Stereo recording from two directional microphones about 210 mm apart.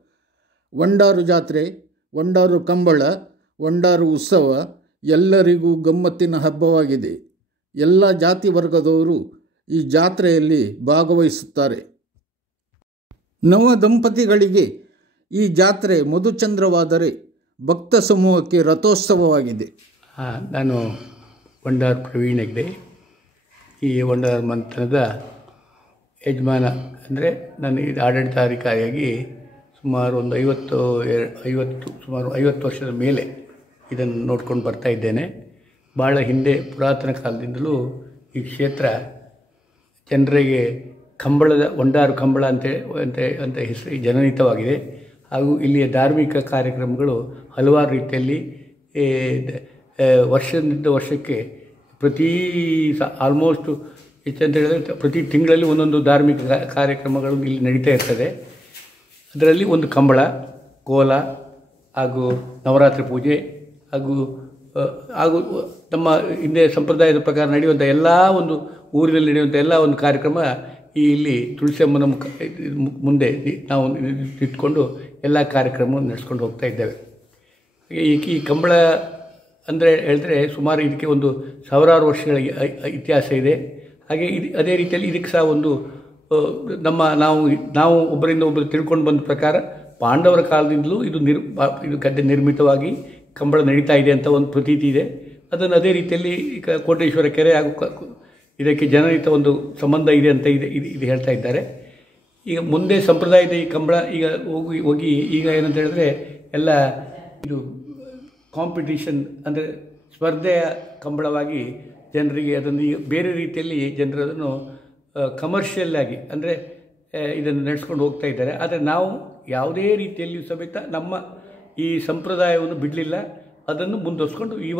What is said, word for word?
ವಂಡಾರು ಜಾತ್ರೆ, ವಂಡಾರು ಕಂಬಳ, ವಂಡಾರು ಉತ್ಸವ ಎಲ್ಲರಿಗೂ ಗಮ್ಮತ್ತಿನ ಹಬ್ಬವಾಗಿದೆ. ಎಲ್ಲ ಜಾತಿ ವರ್ಗದವರು ಈ ಜಾತ್ರೆಯಲ್ಲಿ ಭಾಗವಹಿಸುತ್ತಾರೆ. ನವ ದಂಪತಿಗಳಿಗೆ ಈ ಜಾತ್ರೆ ಮಧುಚಂದ್ರವಾದರೆ ಭಕ್ತ ಸಮೂಹಕ್ಕೆ ರಥೋತ್ಸವವಾಗಿದೆ. ನಾನು ವಂಡಾರು ಪ್ರವೀಣ್ ಹೆಗ್ಡೆ, ಈ ವಂಡಾರು ಮಂಥನದ ಯಜಮಾನ. ಅಂದರೆ ನಾನು ಆಡಳಿತಾಧಿಕಾರಿಯಾಗಿ ಸುಮಾರು ಒಂದು ಐವತ್ತು ಐವತ್ತು ಸುಮಾರು ಐವತ್ತು ವರ್ಷದ ಮೇಲೆ ಇದನ್ನು ನೋಡ್ಕೊಂಡು ಬರ್ತಾ ಇದ್ದೇನೆ. ಭಾಳ ಹಿಂದೆ ಪುರಾತನ ಕಾಲದಿಂದಲೂ ಈ ಕ್ಷೇತ್ರ ಜನರಿಗೆ ಕಂಬಳದ ವಂಡಾರು ಕಂಬಳ ಅಂತೇಳಿ ಅಂತ ಅಂತ ಹೆಸರು ಜನನಿತವಾಗಿದೆ. ಹಾಗೂ ಇಲ್ಲಿಯ ಧಾರ್ಮಿಕ ಕಾರ್ಯಕ್ರಮಗಳು ಹಲವಾರು ರೀತಿಯಲ್ಲಿ ವರ್ಷದಿಂದ ವರ್ಷಕ್ಕೆ ಪ್ರತಿ ಸ ಆಲ್ಮೋಸ್ಟು ಹೆಚ್ಚಂತ ಹೇಳಿದ್ರೆ ಪ್ರತಿ ತಿಂಗಳಲ್ಲಿ ಒಂದೊಂದು ಧಾರ್ಮಿಕ ಕಾರ್ಯಕ್ರಮಗಳು ಇಲ್ಲಿ ನಡೀತಾ ಇರ್ತದೆ. ಅದರಲ್ಲಿ ಒಂದು ಕಂಬಳ, ಕೋಲ ಹಾಗೂ ನವರಾತ್ರಿ ಪೂಜೆ ಹಾಗೂ ಹಾಗೂ ನಮ್ಮ ಹಿಂದೆ ಸಂಪ್ರದಾಯದ ಪ್ರಕಾರ ನಡೆಯುವಂಥ ಎಲ್ಲ ಒಂದು ಊರಿನಲ್ಲಿ ನಡೆಯುವಂಥ ಎಲ್ಲ ಒಂದು ಕಾರ್ಯಕ್ರಮ ಈ ಇಲ್ಲಿ ತುಳಸಿಯಮ್ಮನ ಮುಖ ಮುಂದೆ ನಾವು ಇಟ್ಕೊಂಡು ಎಲ್ಲ ಕಾರ್ಯಕ್ರಮವನ್ನು ನಡೆಸ್ಕೊಂಡು ಹೋಗ್ತಾ ಇದ್ದೇವೆ. ಈ ಈ ಕಂಬಳ ಅಂದರೆ ಹೇಳಿದ್ರೆ ಸುಮಾರು ಇದಕ್ಕೆ ಒಂದು ಸಾವಿರಾರು ವರ್ಷಗಳ ಇತಿಹಾಸ ಇದೆ. ಹಾಗೆ ಇದು ಅದೇ ರೀತಿಯಲ್ಲಿ ಇದಕ್ಕೆ ಸಹ ಒಂದು ನಮ್ಮ ನಾವು ನಾವು ಒಬ್ಬರಿಂದ ಒಬ್ಬರು ತಿಳ್ಕೊಂಡು ಬಂದ ಪ್ರಕಾರ ಪಾಂಡವರ ಕಾಲದಿಂದಲೂ ಇದು ನಿರ್ ಇದು ಗದ್ದೆ ನಿರ್ಮಿತವಾಗಿ ಕಂಬಳ ನಡೀತಾ ಇದೆ ಅಂತ ಒಂದು ಪ್ರತೀತಿ ಇದೆ. ಅದನ್ನು ಅದೇ ರೀತಿಯಲ್ಲಿ ಈಗ ಕೋಟೇಶ್ವರ ಕೆರೆ ಹಾಗೂ ಇದಕ್ಕೆ ಜನರಿತ ಒಂದು ಸಂಬಂಧ ಇದೆ ಅಂತ ಇದೆ ಇದು ಇದು ಹೇಳ್ತಾ ಇದ್ದಾರೆ. ಈಗ ಮುಂದೆ ಸಂಪ್ರದಾಯದ ಈ ಕಂಬಳ ಈಗ ಹೋಗಿ ಹೋಗಿ ಈಗ ಏನಂತ ಹೇಳಿದ್ರೆ ಎಲ್ಲ ಇದು ಕಾಂಪಿಟೀಷನ್ ಅಂದರೆ ಸ್ಪರ್ಧೆಯ ಕಂಬಳವಾಗಿ ಜನರಿಗೆ ಅದನ್ನು ಈಗ ಬೇರೆ ರೀತಿಯಲ್ಲಿ ಜನರು ಅದನ್ನು ಕಮರ್ಷಿಯಲ್ ಆಗಿ ಅಂದರೆ ಇದನ್ನು ನಡೆಸ್ಕೊಂಡು ಹೋಗ್ತಾ ಇದ್ದಾರೆ. ಆದರೆ ನಾವು ಯಾವುದೇ ರೀತಿಯಲ್ಲಿಯೂ ಸಮೇತ ನಮ್ಮ ಈ ಸಂಪ್ರದಾಯವನ್ನು ಬಿಡಲಿಲ್ಲ, ಅದನ್ನು ಮುಂದುವರಿಸ್ಕೊಂಡು ಇವಾಗ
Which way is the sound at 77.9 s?
Centre (ahead or behind).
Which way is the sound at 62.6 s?
Centre (ahead or behind).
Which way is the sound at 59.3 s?
Centre (ahead or behind).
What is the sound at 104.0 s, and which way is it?
A man's voice, 5° left (ahead or behind).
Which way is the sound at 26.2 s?
5° left (ahead or behind).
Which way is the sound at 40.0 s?
Centre (ahead or behind).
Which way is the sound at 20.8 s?
5° right (ahead or behind).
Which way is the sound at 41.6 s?
5° left (ahead or behind).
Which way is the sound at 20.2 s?
5° left (ahead or behind).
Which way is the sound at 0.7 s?
55° right (ahead or behind).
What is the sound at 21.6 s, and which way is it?
Speech, 5° left (ahead or behind).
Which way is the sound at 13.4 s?
50° right (ahead or behind).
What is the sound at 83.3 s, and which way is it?
A man's voice, 5° left (ahead or behind).